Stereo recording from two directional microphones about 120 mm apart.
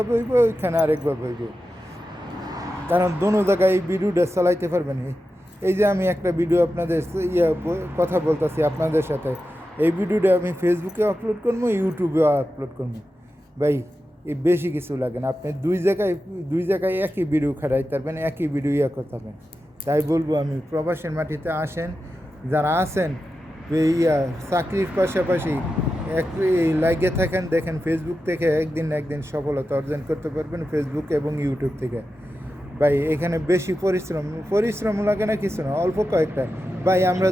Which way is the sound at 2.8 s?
20° right (ahead or behind).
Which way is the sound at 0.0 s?
20° right (ahead or behind).